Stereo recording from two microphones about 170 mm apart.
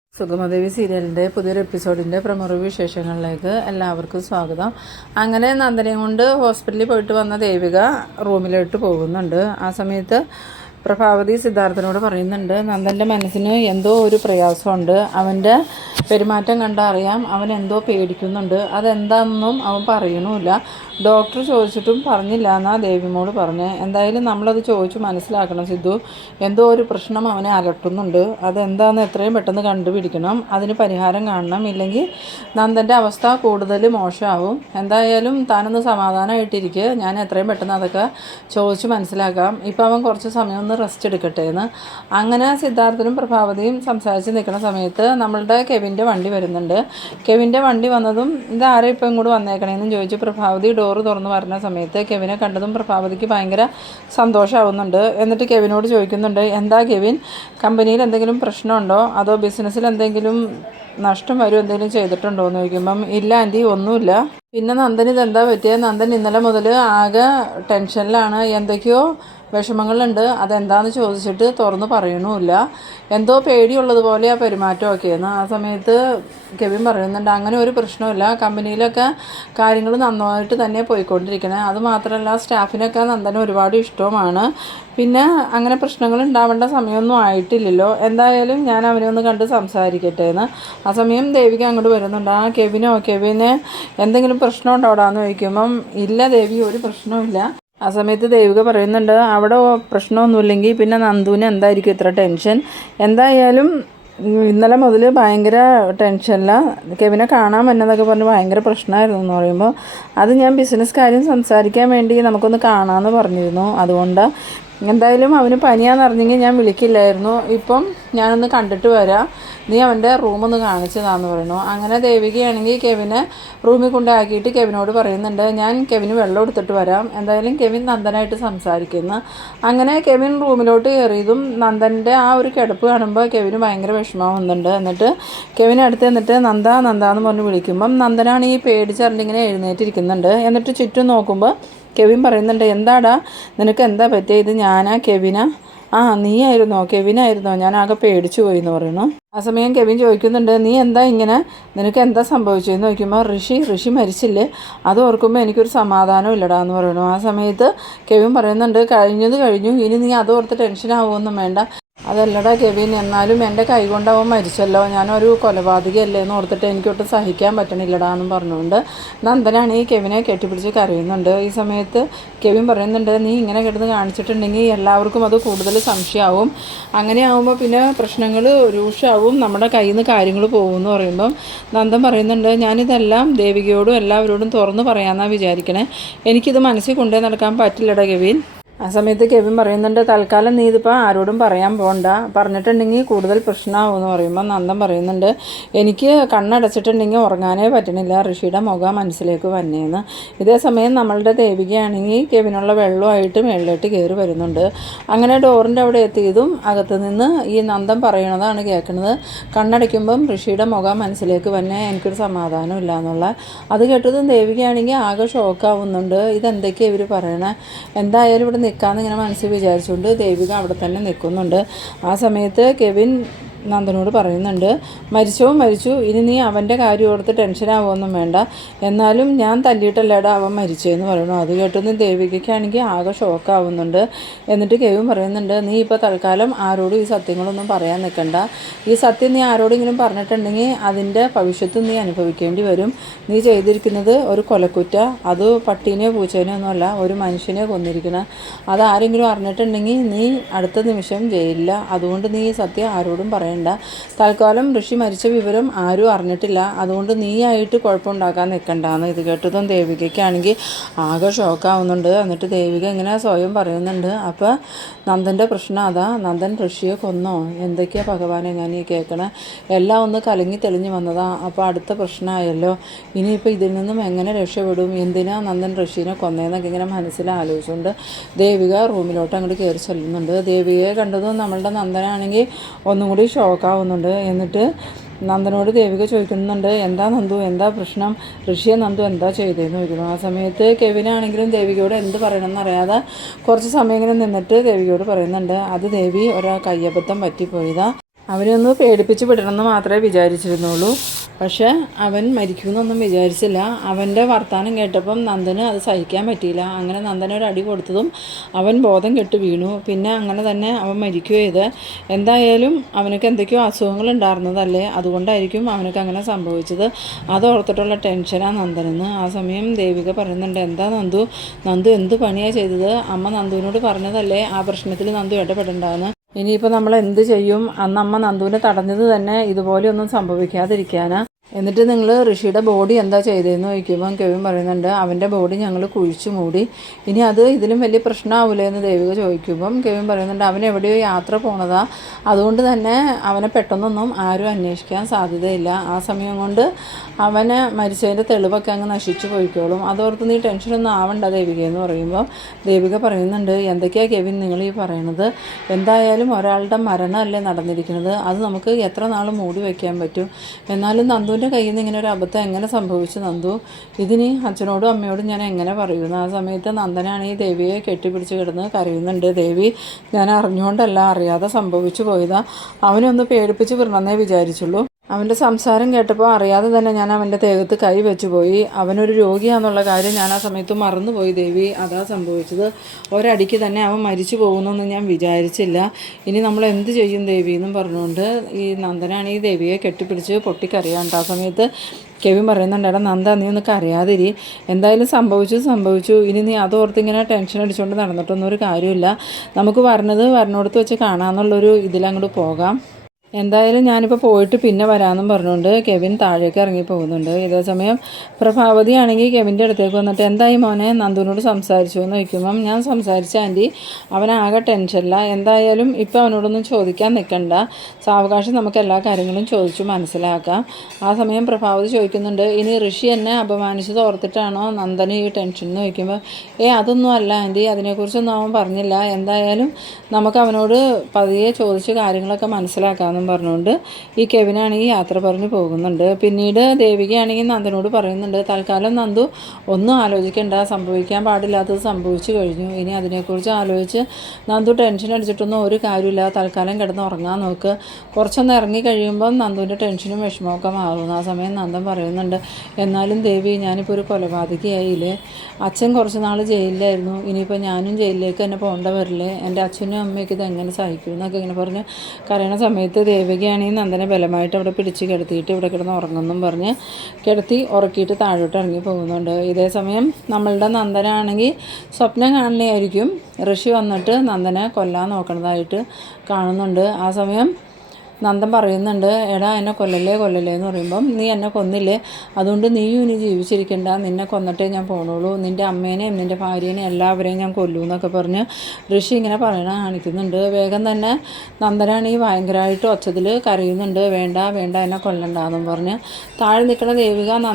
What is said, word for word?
സുഗമദേവി സീരിയലിൻ്റെ പുതിയൊരു എപ്പിസോഡിൻ്റെ പ്രമുഖ വിശേഷങ്ങളിലേക്ക് എല്ലാവർക്കും സ്വാഗതം. അങ്ങനെ നന്ദനയും കൊണ്ട് ഹോസ്പിറ്റലിൽ പോയിട്ട് വന്ന ദേവിക റൂമിലോട്ട് പോകുന്നുണ്ട്. ആ സമയത്ത് പ്രഭാവതി സിദ്ധാർത്ഥനോട് പറയുന്നുണ്ട്, നന്ദൻ്റെ മനസ്സിന് എന്തോ ഒരു പ്രയാസമുണ്ട്, അവൻ്റെ പെരുമാറ്റം കണ്ടറിയാം, അവൻ എന്തോ പേടിക്കുന്നുണ്ട്, അതെന്താണെന്നും അവൻ പറയണമില്ല, ഡോക്ടർ ചോദിച്ചിട്ടും പറഞ്ഞില്ല എന്നാണ് ദേവിമോള് പറഞ്ഞ്. എന്തായാലും നമ്മളത് ചോദിച്ച് മനസ്സിലാക്കണം സിദ്ധു, എന്തോ ഒരു പ്രശ്നം അവനെ അലട്ടുന്നുണ്ട്, അതെന്താണെന്ന് എത്രയും പെട്ടെന്ന് കണ്ടുപിടിക്കണം, അതിന് പരിഹാരം കാണണം, ഇല്ലെങ്കിൽ നന്ദൻ്റെ അവസ്ഥ കൂടുതൽ മോശമാവും. എന്തായാലും താനൊന്ന് സമാധാനമായിട്ടിരിക്കുക, ഞാൻ എത്രയും പെട്ടെന്ന് അതൊക്കെ ചോദിച്ച് മനസ്സിലാക്കാം, ഇപ്പോൾ അവൻ കുറച്ച് സമയം ഒന്ന് റെസ്റ്റ് എടുക്കട്ടെ എന്ന്. അങ്ങനെ സിദ്ധാർത്ഥനും പ്രഭാവതിയും സംസാരിച്ച് നിൽക്കുന്ന സമയത്ത് നമ്മളുടെ കെവിൻ്റെ വണ്ടി വരുന്നുണ്ട്. കെവിൻ്റെ വണ്ടി വന്നതും ഇതാരെ ഇപ്പം ഇങ്ങോട്ട് വന്നേക്കണേന്ന് ചോദിച്ചു പ്രഭാവതി ഡോറ് തുറന്ന് വരുന്ന സമയത്ത് കെവിനെ കണ്ടതും പ്രഭാവതിക്ക് ഭയങ്കര സന്തോഷമാവുന്നുണ്ട്. എന്നിട്ട് കെവിനോട് ചോദിക്കുന്നുണ്ട്, എന്താ കെവിൻ, കമ്പനിയിൽ എന്തെങ്കിലും പ്രശ്നമുണ്ടോ, അതോ ബിസിനസ്സിൽ എന്തെങ്കിലും നഷ്ടം വരും എന്തെങ്കിലും ചെയ്തിട്ടുണ്ടോ എന്ന് ചോദിക്കുമ്പം ഇല്ല ആൻറ്റി, ഒന്നുമില്ല. പിന്നെ നന്ദൻ ഇതെന്താ പറ്റിയത്, നന്ദൻ ഇന്നലെ മുതൽ ആകെ ടെൻഷനിലാണ്, എന്തൊക്കെയോ വിഷമങ്ങളുണ്ട്, അതെന്താണെന്ന് ചോദിച്ചിട്ട് തുറന്ന് പറയണമില്ല, എന്തോ പേടിയുള്ളതുപോലെ ആ പെരുമാറ്റമൊക്കെയെന്ന്. ആ സമയത്ത് കെവിൻ പറയുന്നുണ്ട്, അങ്ങനെ ഒരു പ്രശ്നമില്ല, കമ്പനിയിലൊക്കെ കാര്യങ്ങൾ നന്നായിട്ട് തന്നെ പോയിക്കൊണ്ടിരിക്കണേ, അതുമാത്രമല്ല സ്റ്റാഫിനൊക്കെ നന്ദന് ഒരുപാട് ഇഷ്ടവുമാണ്, പിന്നെ അങ്ങനെ പ്രശ്നങ്ങൾ ഉണ്ടാവേണ്ട സമയമൊന്നും ആയിട്ടില്ലല്ലോ, എന്തായാലും ഞാൻ അവനെ ഒന്ന് കണ്ട് സംസാരിക്കട്ടെ എന്ന്. ആ സമയം ദേവിക്ക് അങ്ങോട്ട് വരുന്നുണ്ട്. ആ കെവിനോ, കെവിന് എന്തെങ്കിലും പ്രശ്നമുണ്ടോ അവിടാന്ന് ചോദിക്കുമ്പം ഇല്ല ദേവി, ഒരു പ്രശ്നവുമില്ല. ആ സമയത്ത് ദേവിക പറയുന്നുണ്ട്, അവിടെ പ്രശ്നമൊന്നുമില്ലെങ്കിൽ പിന്നെ നന്ദുവിന് എന്തായിരിക്കും ഇത്ര ടെൻഷൻ, എന്തായാലും ഇന്നലെ മുതൽ ഭയങ്കര ടെൻഷനില്ല, കെവിനെ കാണാൻ വന്നതൊക്കെ പറഞ്ഞ് ഭയങ്കര പ്രശ്നമായിരുന്നു എന്ന് പറയുമ്പോൾ അത് ഞാൻ ബിസിനസ് കാര്യം സംസാരിക്കാൻ വേണ്ടി നമുക്കൊന്ന് കാണാമെന്ന് പറഞ്ഞിരുന്നു, അതുകൊണ്ട് എന്തായാലും അവന് പനിയാന്ന് അറിഞ്ഞെങ്കിൽ ഞാൻ വിളിക്കില്ലായിരുന്നു, ഇപ്പം ഞാനൊന്ന് കണ്ടിട്ട് വരാം, നീ അവൻ്റെ റൂമൊന്ന് കാണിച്ചതാന്ന് പറയുന്നു. അങ്ങനെ ദേവികയാണെങ്കിൽ കെവിനെ റൂമിൽ കൊണ്ടാക്കിയിട്ട് കെവിനോട് പറയുന്നുണ്ട്, ഞാൻ കെവിന് വെള്ളം എടുത്തിട്ട് വരാം, എന്തായാലും കെവിൻ നന്ദനായിട്ട് സംസാരിക്കുന്നു. അങ്ങനെ കെവിൻ റൂമിലോട്ട് കയറിയതും നന്ദൻ്റെ ആ ഒരു കിടപ്പ് കാണുമ്പോൾ കെവിന് ഭയങ്കര വിഷമമാവുന്നുണ്ട്. എന്നിട്ട് കെവിന് അടുത്ത് എന്നിട്ട് നന്ദ നന്ദ എന്ന് പറഞ്ഞ് വിളിക്കുമ്പം നന്ദനാണ് ഈ പേടിച്ചറിഞ്ഞിങ്ങനെ എഴുന്നേറ്റിരിക്കുന്നുണ്ട്. എന്നിട്ട് ചുറ്റും നോക്കുമ്പോൾ കെവിൻ പറയുന്നുണ്ട്, എന്താടാ നിനക്ക് എന്താ പറ്റിയ, ഇത് ഞാനാ കെവിനാ, ആ നീ ആയിരുന്നോ, കെവിനായിരുന്നോ, ഞാൻ ആകെ പേടിച്ചു പോയി എന്ന് പറയുന്നു. ആ സമയം കെവിൻ ചോദിക്കുന്നുണ്ട്, നീ എന്താ ഇങ്ങനെ, നിനക്ക് എന്താ സംഭവിച്ചതെന്ന് ചോദിക്കുമ്പോൾ ഋഷി ഋഷി മരിച്ചില്ലേ, അത് ഓർക്കുമ്പോൾ എനിക്കൊരു സമാധാനം ഇല്ലടാ എന്ന് പറയുന്നു. ആ സമയത്ത് കെവിൻ പറയുന്നുണ്ട്, കഴിഞ്ഞത് കഴിഞ്ഞു, ഇനി നീ അതോർത്ത് ടെൻഷൻ ആവുമൊന്നും വേണ്ട. അതല്ലടാ കെവിൻ, എന്നാലും എൻ്റെ കൈ കൊണ്ടവൻ മരിച്ചല്ലോ, ഞാനൊരു കൊലപാതകയല്ലേ എന്ന് ഓർത്തിട്ട് എനിക്കൊട്ടും സഹിക്കാൻ പറ്റണില്ലടാ എന്നും പറഞ്ഞുകൊണ്ട് നന്ദനാണ് ഈ കെവിനെ കെട്ടിപ്പിടിച്ച് കരയുന്നുണ്ട്. ഈ സമയത്ത് കെവിൻ പറയുന്നുണ്ട്, നീ ഇങ്ങനെ കിടന്ന് കാണിച്ചിട്ടുണ്ടെങ്കിൽ എല്ലാവർക്കും അത് കൂടുതൽ സംശയമാവും, അങ്ങനെ ആകുമ്പോൾ പിന്നെ പ്രശ്നങ്ങൾ രൂക്ഷമാവും, നമ്മുടെ കയ്യിൽ നിന്ന് കാര്യങ്ങൾ പോകുമെന്ന് പറയുമ്പം നന്ദൻ പറയുന്നുണ്ട്, ഞാനിതെല്ലാം ദേവികയോടും എല്ലാവരോടും തുറന്ന് പറയാമെന്നാണ് വിചാരിക്കണേ, എനിക്കിത് മനസ്സിൽ കൊണ്ടേ നടക്കാൻ പറ്റില്ലടാ കെവിൻ. ആ സമയത്ത് കെവിൻ പറയുന്നുണ്ട്, തൽക്കാലം നീ ഇതിപ്പോൾ ആരോടും പറയാൻ പോകണ്ട, പറഞ്ഞിട്ടുണ്ടെങ്കിൽ കൂടുതൽ പ്രശ്നമാകുമെന്ന് പറയുമ്പോൾ നന്ദൻ പറയുന്നുണ്ട്, എനിക്ക് കണ്ണടച്ചിട്ടുണ്ടെങ്കിൽ ഉറങ്ങാനേ പറ്റണില്ല, ഋഷിയുടെ മുഖം മനസ്സിലേക്ക് വന്നേന്ന്. ഇതേ സമയം നമ്മളുടെ ദേവികയാണെങ്കിൽ കെവിനുള്ള വെള്ളമായിട്ട് മേളിലോട്ട് കയറി വരുന്നുണ്ട്. അങ്ങനെ ഡോറിൻ്റെ അവിടെ എത്തിയതും അകത്ത് നിന്ന് ഈ നന്ദൻ പറയണതാണ് കേൾക്കുന്നത്, കണ്ണടയ്ക്കുമ്പം ഋഷിയുടെ മുഖം മനസ്സിലേക്ക് വന്നേ, എനിക്കൊരു സമാധാനം ഇല്ല എന്നുള്ള. അത് കേട്ടതും ദേവികയാണെങ്കിൽ ആകെ ഷോക്കാവുന്നുണ്ട്, ഇതെന്തൊക്കെയാണ് ഇവർ പറയണേ, എന്തായാലും ഇവിടെ നിൽക്കാമെന്ന് ഇങ്ങനെ മനസ്സിൽ വിചാരിച്ചുകൊണ്ട് ദേവിക അവിടെ തന്നെ നിൽക്കുന്നുണ്ട്. ആ സമയത്ത് കെവിൻ നന്ദനോട് പറയുന്നുണ്ട്, മരിച്ചവും മരിച്ചു, ഇനി നീ അവൻ്റെ കാര്യം ഓർത്ത് ടെൻഷനാവുമൊന്നും വേണ്ട, എന്നാലും ഞാൻ തല്ലിയിട്ടല്ലേടാ അവൻ മരിച്ചതെന്ന് പറയുന്നു. അത് കേട്ടൊന്നും ദേവികയ്ക്കാണെങ്കിൽ ആകെ ഷോക്കാവുന്നുണ്ട്. എന്നിട്ട് കെവിൻ പറയുന്നുണ്ട്, നീ ഇപ്പോൾ തൽക്കാലം ആരോടും ഈ സത്യങ്ങളൊന്നും പറയാൻ നിൽക്കണ്ട, ഈ സത്യം നീ ആരോടെങ്കിലും പറഞ്ഞിട്ടുണ്ടെങ്കിൽ അതിൻ്റെ ഭവിഷ്യത്തും നീ അനുഭവിക്കേണ്ടി വരും, നീ ചെയ്തിരിക്കുന്നത് ഒരു കൊലക്കുറ്റ, അത് പട്ടീനെയോ പൂച്ചേനെയോ ഒന്നുമല്ല, ഒരു മനുഷ്യനെ കൊന്നിരിക്കണം, അതാരെങ്കിലും അറിഞ്ഞിട്ടുണ്ടെങ്കിൽ നീ അടുത്ത നിമിഷം ജയിലില്ല, അതുകൊണ്ട് നീ ഈ സത്യം ആരോടും പറയാം, തൽക്കാലം ഋഷി മരിച്ച വിവരം ആരും അറിഞ്ഞിട്ടില്ല, അതുകൊണ്ട് നീയായിട്ട് കുഴപ്പമുണ്ടാക്കാൻ നിൽക്കണ്ടെന്ന്. ഇത് കേട്ടതും ദേവികയ്ക്കാണെങ്കിൽ ആകെ ഷോക്കാവുന്നുണ്ട്. എന്നിട്ട് ദേവിക ഇങ്ങനെ സ്വയം പറയുന്നുണ്ട്, അപ്പോൾ നന്ദൻ്റെ പ്രശ്നം അതാ, നന്ദൻ ഋഷിയെ കൊന്നോ, എന്തൊക്കെയാണ് ഭഗവാനെ ഞാൻ ഈ കേൾക്കണം, എല്ലാം ഒന്ന് കലങ്ങി തെളിഞ്ഞ് വന്നതാണ്. അപ്പോൾ അടുത്ത പ്രശ്നമായല്ലോ, ഇനിയിപ്പോൾ ഇതിൽ നിന്നും എങ്ങനെ രക്ഷപ്പെടും, എന്തിനാ നന്ദൻ ഋഷീനെ കൊന്നേന്നൊക്കെ ഇങ്ങനെ മനസ്സിൽ ആലോചിച്ചുകൊണ്ട് ദേവിക റൂമിലോട്ട് അങ്ങോട്ട് കയറി ചെല്ലുന്നുണ്ട്. ദേവികയെ കണ്ടതും നമ്മളുടെ നന്ദനാണെങ്കിൽ ഒന്നും കൂടി ഷോക്കാവുന്നുണ്ട്. എന്നിട്ട് നന്ദനോട് ദേവിക ചോദിക്കുന്നുണ്ട്, എന്താ നന്ദു, എന്താ പ്രശ്നം, ഋഷിയെ നന്ദു എന്താ ചെയ്തതെന്ന് ചോദിക്കുന്നു. ആ സമയത്ത് കെവിനാണെങ്കിലും ദേവികയോട് എന്ത് പറയണമെന്ന് അറിയാതെ കുറച്ച് സമയം ഇങ്ങനെ നിന്നിട്ട് ദേവികയോട് പറയുന്നുണ്ട്, അത് ദേവി ഒരാ കയ്യബദ്ധം പറ്റിപ്പോയതാ, അവനൊന്ന് പേടിപ്പിച്ച് വിടണമെന്ന് മാത്രമേ വിചാരിച്ചിരുന്നുള്ളൂ, പക്ഷേ അവൻ മരിക്കുമെന്നൊന്നും വിചാരിച്ചില്ല. അവൻ്റെ വർത്തമാനം കേട്ടപ്പം നന്ദന് അത് സഹിക്കാൻ പറ്റിയില്ല. അങ്ങനെ നന്ദനൊരു അടി കൊടുത്തതും അവൻ ബോധം കെട്ട് വീണു. പിന്നെ അങ്ങനെ തന്നെ അവൻ മരിക്കുകയോ ചെയ്ത്. എന്തായാലും അവനക്ക് എന്തൊക്കെയോ അസുഖങ്ങളുണ്ടായിരുന്നതല്ലേ, അതുകൊണ്ടായിരിക്കും അവനക്ക് അങ്ങനെ സംഭവിച്ചത്. അതോർത്തിട്ടുള്ള ടെൻഷനാണ് നന്ദനെന്ന്. ആ സമയം ദേവിക പറയുന്നുണ്ട്, എന്താ നന്ദു, നന്ദു എന്ത് പണിയാണ് ചെയ്തത്, അമ്മ നന്ദുവിനോട് പറഞ്ഞതല്ലേ ആ പ്രശ്നത്തിൽ നന്ദു ഇടപെടണ്ടാന്ന്, ഇനിയിപ്പോൾ നമ്മൾ എന്ത് ചെയ്യും, അന്ന് അമ്മ നന്ദുവിനെ തടഞ്ഞത് തന്നെ ഇതുപോലെയൊന്നും സംഭവിക്കാതിരിക്കാനാ. എന്നിട്ട് നിങ്ങൾ ഋഷിയുടെ ബോഡി എന്താ ചെയ്തതെന്ന് ചോദിക്കുമ്പം കെവിൻ പറയുന്നുണ്ട്, അവൻ്റെ ബോഡി ഞങ്ങൾ കുഴിച്ചു മൂടി, ഇനി അത് ഇതിലും വലിയ പ്രശ്നമാവില്ലേ എന്ന് ദേവിക ചോദിക്കുമ്പം കെവിൻ പറയുന്നുണ്ട്, അവൻ എവിടെയോ യാത്ര പോണതാ, അതുകൊണ്ട് തന്നെ അവനെ പെട്ടെന്നൊന്നും ആരും അന്വേഷിക്കാൻ സാധ്യതയില്ല, ആ സമയം കൊണ്ട് അവനെ മരിച്ചതിൻ്റെ തെളിവൊക്കെ അങ്ങ് നശിച്ചു പോയിക്കോളും, അതോർത്ത് നീ ടെൻഷനൊന്നും ആവണ്ട ദേവിക എന്ന് പറയുമ്പോൾ ദേവിക പറയുന്നുണ്ട്, എന്തൊക്കെയാണ് കെവിൻ നിങ്ങൾ ഈ പറയണത്, എന്തായാലും ഒരാളുടെ മരണമല്ലേ നടന്നിരിക്കുന്നത്, അത് നമുക്ക് എത്ര നാൾ മൂടി വയ്ക്കാൻ പറ്റും, എന്നാലും നന്ദുവിൻ്റെ കയ്യിൽ നിന്ന് ഇങ്ങനെ ഒരു അബദ്ധം എങ്ങനെ സംഭവിച്ചു നന്ദു, ഇതിന് അച്ഛനോടും അമ്മയോടും ഞാൻ എങ്ങനെ പറയുന്നു. ആ സമയത്ത് നന്ദനാണ് ഈ ദേവിയെ കെട്ടിപ്പിടിച്ച് കിടന്ന് കരയുന്നുണ്ട്. ദേവി, ഞാൻ അറിഞ്ഞുകൊണ്ടല്ല അറിയാതെ സംഭവിച്ചു പോയതാ, അവനൊന്ന് പേടിപ്പിച്ച് വിടണമെന്നേ വിചാരിച്ചുള്ളൂ, അവൻ്റെ സംസാരം കേട്ടപ്പോൾ അറിയാതെ തന്നെ ഞാൻ അവൻ്റെ ദേഹത്ത് കൈ വെച്ച് പോയി, അവനൊരു രോഗിയാണെന്നുള്ള കാര്യം ഞാൻ ആ സമയത്ത് മറന്നുപോയി ദേവി, അതാ സംഭവിച്ചത്, ഒരടിക്ക് തന്നെ അവൻ മരിച്ചു പോകുന്നൊന്നും ഞാൻ വിചാരിച്ചില്ല, ഇനി നമ്മൾ എന്ത് ചെയ്യും ദേവി എന്നും പറഞ്ഞുകൊണ്ട് ഈ നന്ദനാണ് ഈ ദേവിയെ കെട്ടിപ്പിടിച്ച് പൊട്ടിക്കറിയാണ്ട്. ആ സമയത്ത് കെവിൻ പറയുന്നുണ്ട്, എടാ നന്ദ നീ ഒന്ന് കരയാതിരി, എന്തായാലും സംഭവിച്ചു സംഭവിച്ചു ഇനി നീ അതോർത്ത് ഇങ്ങനെ ടെൻഷൻ അടിച്ചുകൊണ്ട് നടന്നിട്ടൊന്നും ഒരു കാര്യമില്ല, നമുക്ക് വരണത് വരണോടത്ത് വെച്ച് കാണാമെന്നുള്ളൊരു ഇതിലങ്ങോട്ട് പോകാം, എന്തായാലും ഞാനിപ്പോൾ പോയിട്ട് പിന്നെ വരാമെന്നും പറഞ്ഞുകൊണ്ട് കെവിൻ താഴേക്ക് ഇറങ്ങി പോകുന്നുണ്ട്. ഇതേസമയം പ്രഭാവതി ആണെങ്കിൽ കെവിൻ്റെ അടുത്തേക്ക് വന്നിട്ട്, എന്തായി മോനെ നന്ദുവിനോട് സംസാരിച്ചു എന്ന് ചോദിക്കുമ്പം ഞാൻ സംസാരിച്ച ആൻറ്റി, അവനാകെ ടെൻഷനില്ല, എന്തായാലും ഇപ്പോൾ അവനോടൊന്നും ചോദിക്കാൻ നിൽക്കണ്ട, സാവകാശം നമുക്ക് എല്ലാ കാര്യങ്ങളും ചോദിച്ചു മനസ്സിലാക്കാം. ആ സമയം പ്രഭാവതി ചോദിക്കുന്നുണ്ട്, ഇനി ഋഷി എന്നെ അപമാനിച്ചത് ഓർത്തിട്ടാണോ നന്ദന് ഈ ടെൻഷൻ എന്ന് ചോദിക്കുമ്പോൾ, ഏ അതൊന്നും അല്ല ആൻറ്റി, അതിനെക്കുറിച്ചൊന്നും അവൻ പറഞ്ഞില്ല, എന്തായാലും നമുക്ക് അവനോട് പതിയെ ചോദിച്ച് കാര്യങ്ങളൊക്കെ മനസ്സിലാക്കാമെന്ന് പറഞ്ഞുകൊണ്ട് ഈ കെവിനാണെങ്കിൽ യാത്ര പറഞ്ഞു പോകുന്നുണ്ട്. പിന്നീട് ദേവികയാണെങ്കിൽ നന്ദനോട് പറയുന്നുണ്ട്, തൽക്കാലം നന്ദു ഒന്നും ആലോചിക്കേണ്ട, സംഭവിക്കാൻ പാടില്ലാത്തത് സംഭവിച്ചു കഴിഞ്ഞു, ഇനി അതിനെക്കുറിച്ച് ആലോചിച്ച് നന്ദു ടെൻഷൻ അടിച്ചിട്ടൊന്നും ഒരു കാര്യമില്ല, തൽക്കാലം കിടന്ന് ഉറങ്ങാൻ നോക്ക്, കുറച്ചൊന്ന് ഇറങ്ങി കഴിയുമ്പം നന്ദുവിൻ്റെ ടെൻഷനും വിഷമമൊക്കെ മാറുന്നു. ആ സമയം നന്ദൻ പറയുന്നുണ്ട്, എന്നാലും ദേവി ഞാനിപ്പോൾ ഒരു കൊലപാതകയായില്ലേ, അച്ഛൻ കുറച്ച് നാൾ ജയിലിലായിരുന്നു, ഇനിയിപ്പോൾ ഞാനും ജയിലിലേക്ക് തന്നെ പോകേണ്ട വരില്ലേ, എൻ്റെ അച്ഛനും അമ്മയൊക്കെ ഇത് എങ്ങനെ സഹിക്കും എന്നൊക്കെ ഇങ്ങനെ പറഞ്ഞ് കരയണ സമയത്ത് ദേവികയാണെങ്കിൽ നന്ദനെ ബലമായിട്ട് അവിടെ പിടിച്ച് കിടത്തിയിട്ട് ഇവിടെ കിടന്ന് ഉറങ്ങുമെന്നും പറഞ്ഞ് കിടത്തി ഉറക്കിയിട്ട് താഴോട്ട് ഇറങ്ങി പോകുന്നുണ്ട്. ഇതേ സമയം നമ്മളുടെ നന്ദനാണെങ്കിൽ സ്വപ്നം കാണുന്നതായിരിക്കും ഋഷി വന്നിട്ട് നന്ദനെ കൊല്ലാൻ നോക്കണതായിട്ട് കാണുന്നുണ്ട്. ആ സമയം നന്ദൻ പറയുന്നുണ്ട്, എടാ എന്നെ കൊല്ലല്ലേ കൊല്ലല്ലേ എന്ന് പറയുമ്പം, നീ എന്നെ കൊന്നില്ലേ, അതുകൊണ്ട് നീയും ഇനി ജീവിച്ചിരിക്കണ്ട, നിന്നെ കൊന്നിട്ടേ ഞാൻ പോകണുള്ളൂ, നിൻ്റെ അമ്മേനെയും നിൻ്റെ ഭാര്യേനെയും എല്ലാവരെയും ഞാൻ കൊല്ലൂ എന്നൊക്കെ പറഞ്ഞ് ഋഷി ഇങ്ങനെ പറയണ കാണിക്കുന്നുണ്ട്. വേഗം തന്നെ നന്ദനാണെങ്കിൽ ഭയങ്കരമായിട്ട് ഒച്ചത്തിൽ കരയുന്നുണ്ട്, വേണ്ട വേണ്ട എന്നെ കൊല്ലണ്ടെന്നും പറഞ്ഞ് താഴെ നിൽക്കുന്ന ദേവിക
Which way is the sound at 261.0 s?
30° right (ahead or behind).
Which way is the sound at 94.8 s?
15° right (ahead or behind).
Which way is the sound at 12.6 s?
45° right (ahead or behind).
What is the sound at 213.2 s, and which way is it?
A woman's voice, 25° right (ahead or behind).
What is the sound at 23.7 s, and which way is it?
A woman's voice, 30° right (ahead or behind).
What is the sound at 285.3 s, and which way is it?
A woman's voice, 25° right (ahead or behind).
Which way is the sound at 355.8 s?
25° right (ahead or behind).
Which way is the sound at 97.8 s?
20° right (ahead or behind).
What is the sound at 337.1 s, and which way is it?
Speech, 25° right (ahead or behind).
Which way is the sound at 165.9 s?
25° right (ahead or behind).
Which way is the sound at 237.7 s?
25° right (ahead or behind).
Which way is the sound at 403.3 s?
30° right (ahead or behind).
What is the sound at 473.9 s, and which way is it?
A woman's voice, 25° right (ahead or behind).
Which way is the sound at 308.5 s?
40° right (ahead or behind).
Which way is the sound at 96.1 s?
30° right (ahead or behind).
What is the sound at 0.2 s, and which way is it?
A woman's voice, 10° right (ahead or behind).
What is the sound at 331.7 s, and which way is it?
Speech, 25° right (ahead or behind).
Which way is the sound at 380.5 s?
40° right (ahead or behind).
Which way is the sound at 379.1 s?
25° right (ahead or behind).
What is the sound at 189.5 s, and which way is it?
A woman's voice, 15° right (ahead or behind).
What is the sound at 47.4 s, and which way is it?
A woman's voice, 30° right (ahead or behind).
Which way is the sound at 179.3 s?
35° right (ahead or behind).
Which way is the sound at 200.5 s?
30° right (ahead or behind).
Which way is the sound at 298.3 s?
25° right (ahead or behind).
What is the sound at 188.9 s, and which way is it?
Speech, 25° right (ahead or behind).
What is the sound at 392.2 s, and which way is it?
A woman's voice, 30° right (ahead or behind).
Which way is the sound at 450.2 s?
30° right (ahead or behind).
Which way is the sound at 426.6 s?
30° right (ahead or behind).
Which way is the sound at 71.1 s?
25° right (ahead or behind).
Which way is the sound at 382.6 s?
40° right (ahead or behind).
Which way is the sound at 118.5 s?
25° right (ahead or behind).